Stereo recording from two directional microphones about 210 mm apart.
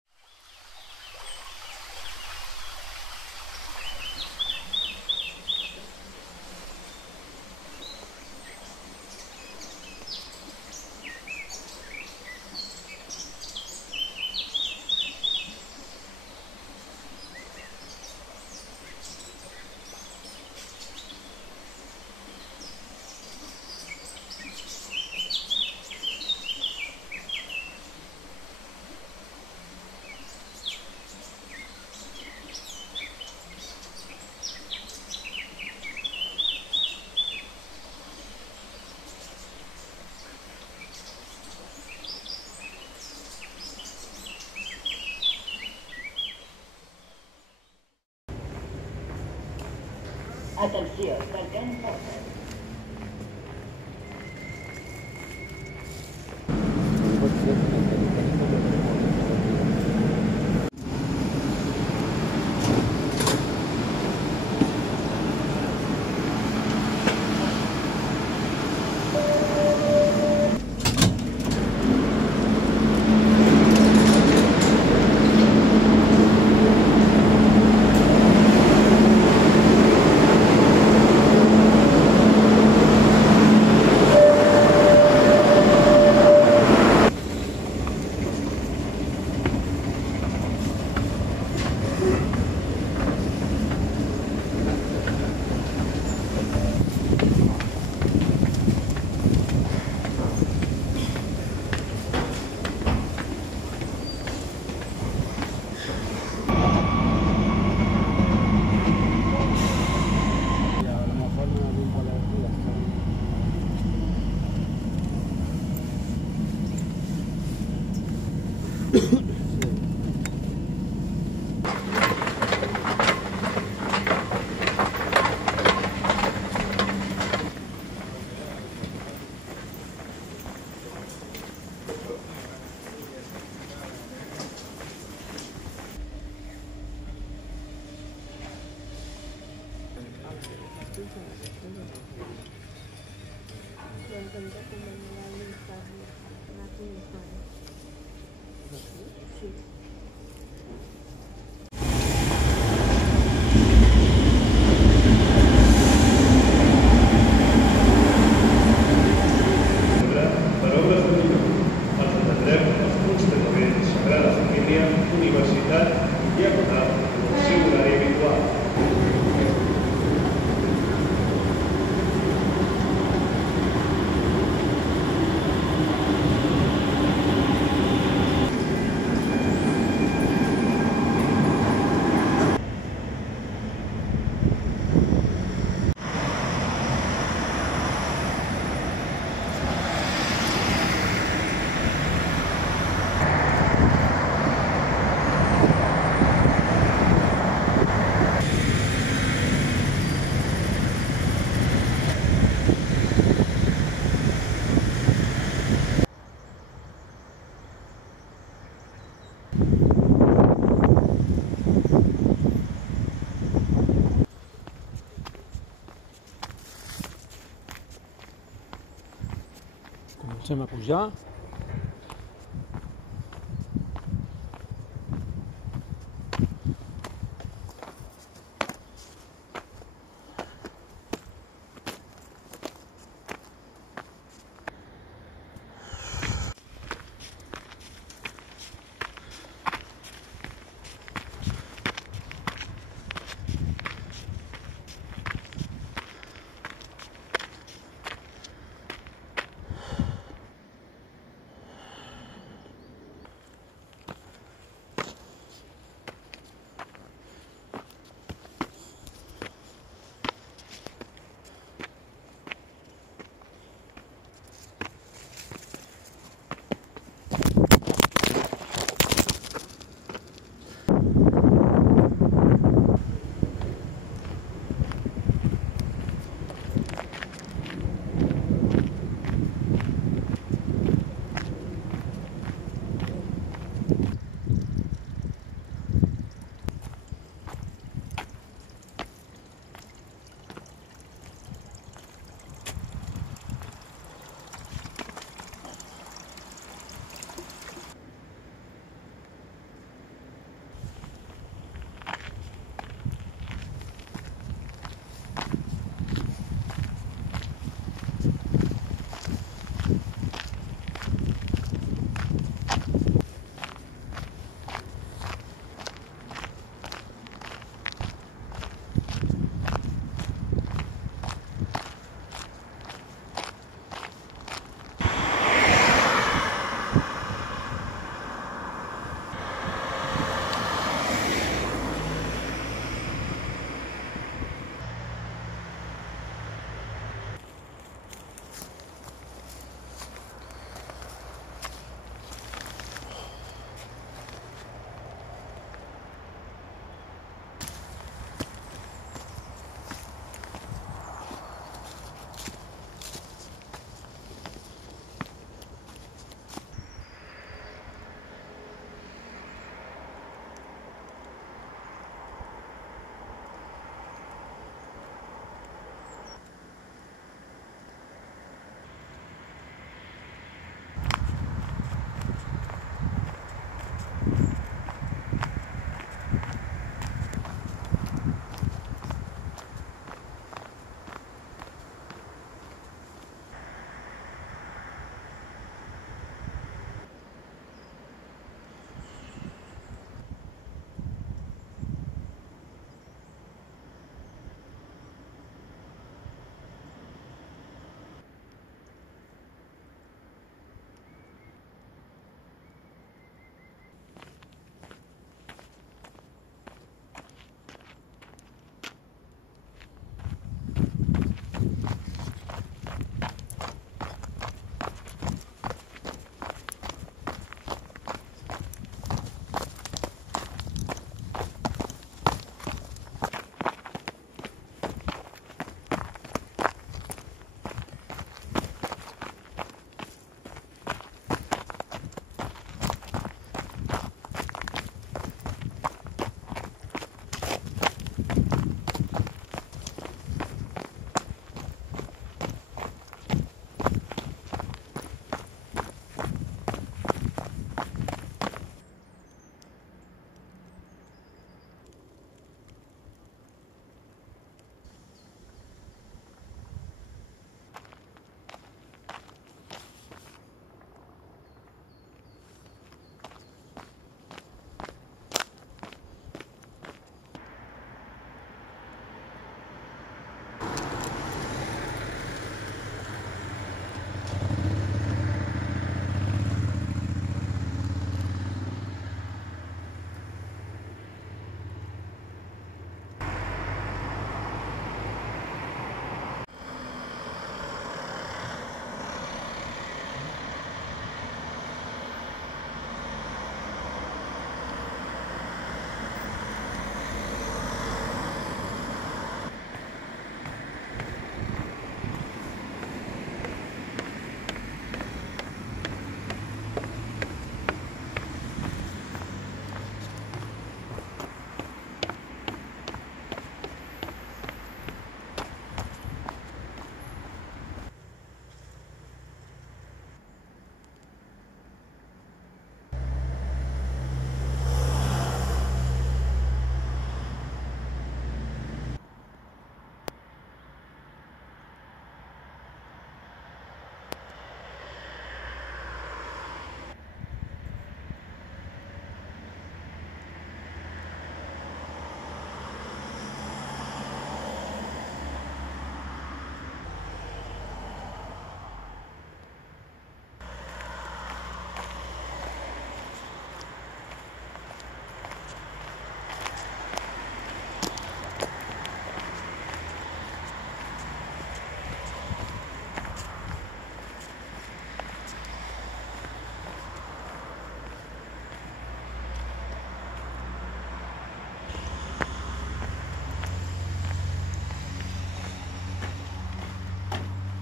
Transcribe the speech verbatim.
Atenció, tanquem portes. Yang ganda kung manalalim sa natin ito. Comencem a pujar.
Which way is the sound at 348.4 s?
20° right (ahead or behind).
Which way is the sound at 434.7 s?
5° right (ahead or behind).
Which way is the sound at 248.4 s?
10° right (ahead or behind).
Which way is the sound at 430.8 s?
10° left (ahead or behind).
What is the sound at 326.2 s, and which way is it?
Vehicle, 5° right (ahead or behind).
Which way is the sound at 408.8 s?
Centre (ahead or behind).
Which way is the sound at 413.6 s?
15° right (ahead or behind).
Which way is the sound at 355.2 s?
Centre (ahead or behind).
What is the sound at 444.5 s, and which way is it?
Walk, 15° right (ahead or behind).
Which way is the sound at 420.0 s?
10° right (ahead or behind).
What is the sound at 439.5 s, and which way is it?
Walk, 5° right (ahead or behind).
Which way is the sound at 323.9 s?
5° left (ahead or behind).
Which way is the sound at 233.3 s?
Centre (ahead or behind).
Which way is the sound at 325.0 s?
25° left (ahead or behind).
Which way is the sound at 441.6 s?
20° right (ahead or behind).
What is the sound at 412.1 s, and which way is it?
Clip-clop, 10° right (ahead or behind).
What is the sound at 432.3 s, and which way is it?
Walk, 10° right (ahead or behind).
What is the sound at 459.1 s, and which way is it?
Walk, centre (ahead or behind).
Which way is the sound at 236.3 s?
15° left (ahead or behind).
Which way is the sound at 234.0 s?
Centre (ahead or behind).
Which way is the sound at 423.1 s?
15° right (ahead or behind).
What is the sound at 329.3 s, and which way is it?
Vehicle, 5° right (ahead or behind).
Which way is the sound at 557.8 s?
5° left (ahead or behind).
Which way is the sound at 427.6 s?
10° right (ahead or behind).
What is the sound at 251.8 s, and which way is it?
Vehicle, 5° left (ahead or behind).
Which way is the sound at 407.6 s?
Centre (ahead or behind).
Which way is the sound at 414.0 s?
15° right (ahead or behind).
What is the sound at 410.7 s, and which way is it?
Walk, 5° right (ahead or behind).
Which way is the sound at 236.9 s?
5° right (ahead or behind).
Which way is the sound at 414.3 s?
15° right (ahead or behind).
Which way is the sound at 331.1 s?
40° right (ahead or behind).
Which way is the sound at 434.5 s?
15° left (ahead or behind).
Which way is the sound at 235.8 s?
10° left (ahead or behind).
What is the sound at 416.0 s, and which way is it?
Walk, 15° right (ahead or behind).